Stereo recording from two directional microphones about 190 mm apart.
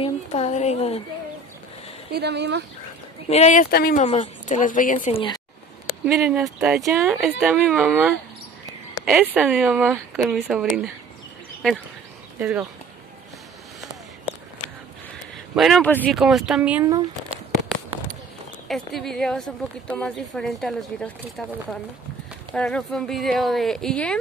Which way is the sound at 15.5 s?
Centre (ahead or behind).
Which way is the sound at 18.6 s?
Centre (ahead or behind).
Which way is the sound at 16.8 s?
20° right (ahead or behind).